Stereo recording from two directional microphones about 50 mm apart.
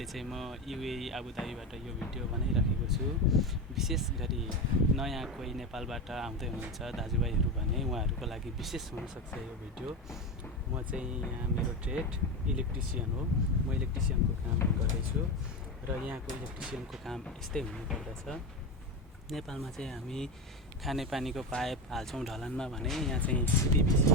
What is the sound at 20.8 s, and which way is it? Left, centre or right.
Speech, centre.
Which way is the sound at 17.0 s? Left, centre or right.
Centre.